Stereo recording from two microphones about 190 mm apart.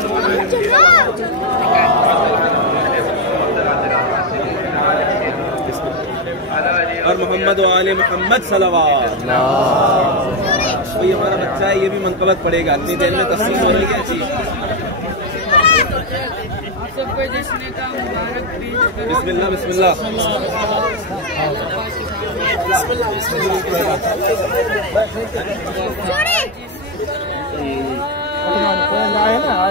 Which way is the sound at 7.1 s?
80° right.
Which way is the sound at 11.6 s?
70° right (ahead or behind).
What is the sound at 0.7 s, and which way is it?
Chatter, 25° left (ahead or behind).